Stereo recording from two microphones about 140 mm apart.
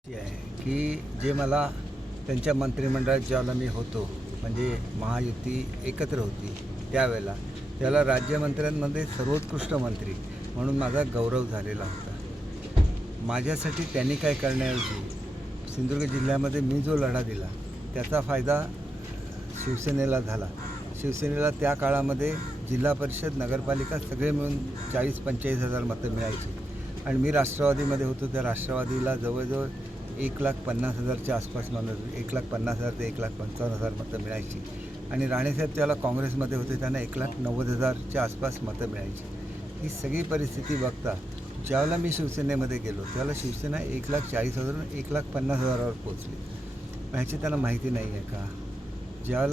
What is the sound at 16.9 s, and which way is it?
Speech, 10° right (ahead or behind).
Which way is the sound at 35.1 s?
5° right (ahead or behind).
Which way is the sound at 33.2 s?
15° right (ahead or behind).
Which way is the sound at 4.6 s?
5° right (ahead or behind).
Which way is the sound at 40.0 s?
15° right (ahead or behind).